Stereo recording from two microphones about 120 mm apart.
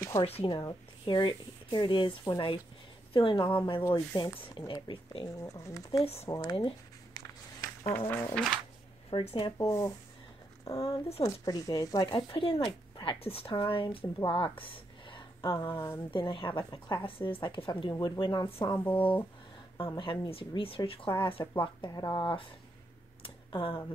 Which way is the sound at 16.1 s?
45° left (ahead or behind).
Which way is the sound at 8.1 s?
20° left (ahead or behind).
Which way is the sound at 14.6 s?
45° left (ahead or behind).